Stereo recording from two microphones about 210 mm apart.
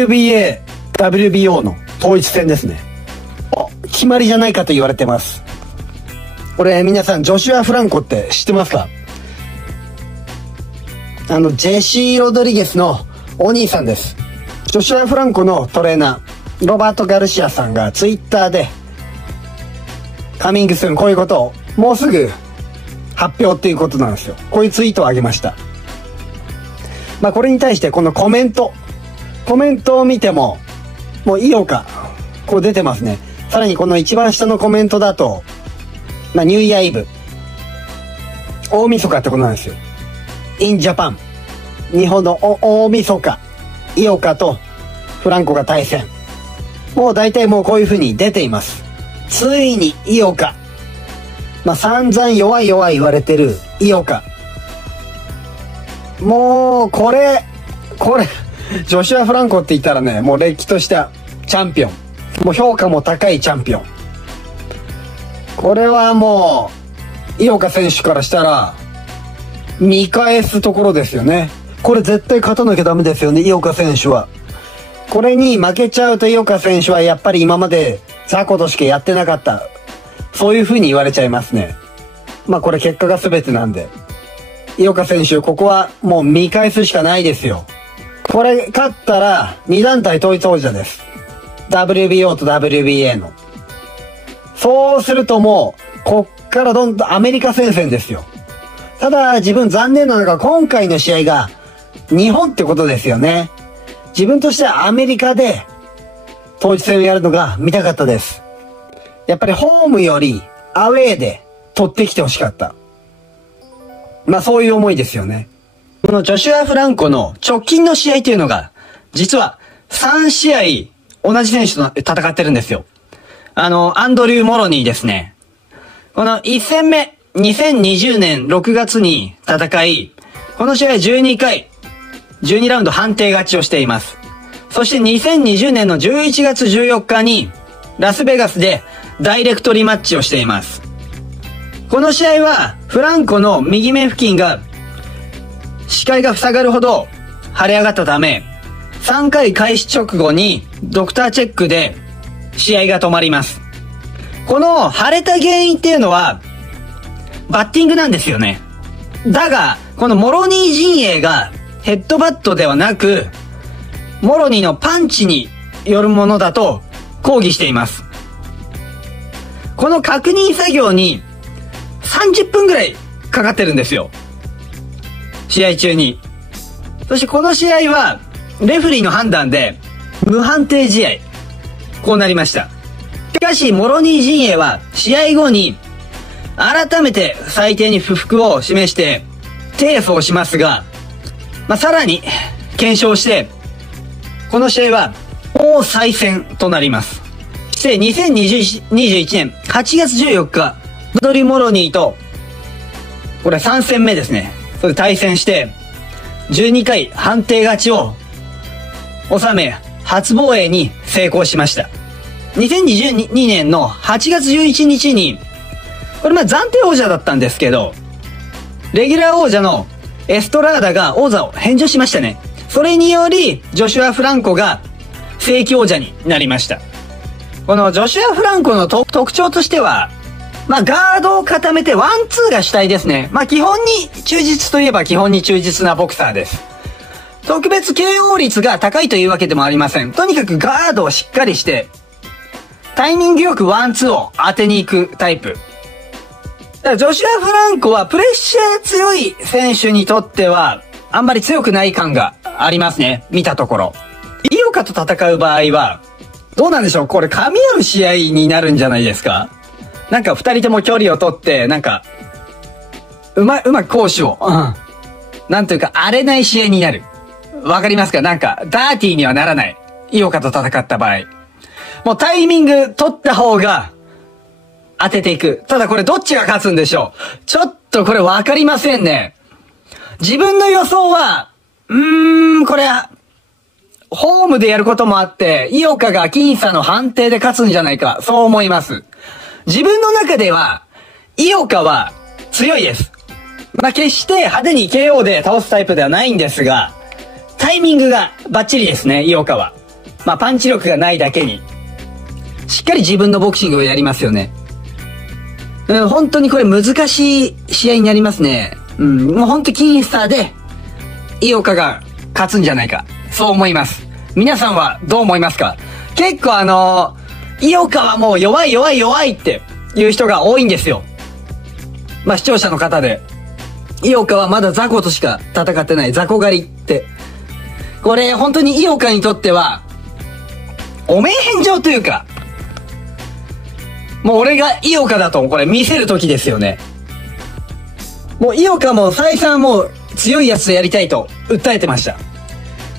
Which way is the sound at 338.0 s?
Centre (ahead or behind).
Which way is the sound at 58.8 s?
15° left (ahead or behind).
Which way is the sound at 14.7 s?
15° left (ahead or behind).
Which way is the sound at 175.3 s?
5° left (ahead or behind).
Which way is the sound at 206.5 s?
5° right (ahead or behind).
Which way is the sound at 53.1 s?
45° left (ahead or behind).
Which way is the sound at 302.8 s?
5° right (ahead or behind).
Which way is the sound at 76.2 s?
35° left (ahead or behind).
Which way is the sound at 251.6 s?
10° right (ahead or behind).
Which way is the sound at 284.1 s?
5° right (ahead or behind).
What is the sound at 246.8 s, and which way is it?
Speech, 10° right (ahead or behind).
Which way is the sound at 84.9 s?
30° left (ahead or behind).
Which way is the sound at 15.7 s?
15° left (ahead or behind).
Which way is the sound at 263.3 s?
5° right (ahead or behind).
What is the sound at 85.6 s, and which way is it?
Speech, 10° left (ahead or behind).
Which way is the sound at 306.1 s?
Centre (ahead or behind).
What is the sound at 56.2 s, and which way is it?
Speech, 15° left (ahead or behind).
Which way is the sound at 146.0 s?
5° left (ahead or behind).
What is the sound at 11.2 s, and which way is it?
Speech, 10° left (ahead or behind).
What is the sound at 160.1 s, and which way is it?
Speech, centre (ahead or behind).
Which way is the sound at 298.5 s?
15° right (ahead or behind).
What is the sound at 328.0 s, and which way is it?
Speech, 10° right (ahead or behind).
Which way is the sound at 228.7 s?
10° right (ahead or behind).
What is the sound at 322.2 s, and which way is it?
Speech, 10° right (ahead or behind).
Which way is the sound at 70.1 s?
45° left (ahead or behind).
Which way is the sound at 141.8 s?
Centre (ahead or behind).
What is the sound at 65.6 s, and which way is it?
Speech, 15° left (ahead or behind).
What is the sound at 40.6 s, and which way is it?
Speech, 10° left (ahead or behind).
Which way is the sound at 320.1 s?
Centre (ahead or behind).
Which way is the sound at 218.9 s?
Centre (ahead or behind).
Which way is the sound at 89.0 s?
10° left (ahead or behind).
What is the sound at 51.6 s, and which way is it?
Speech, 15° left (ahead or behind).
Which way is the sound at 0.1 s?
10° left (ahead or behind).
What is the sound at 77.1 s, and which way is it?
Speech, 10° left (ahead or behind).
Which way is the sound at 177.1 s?
5° left (ahead or behind).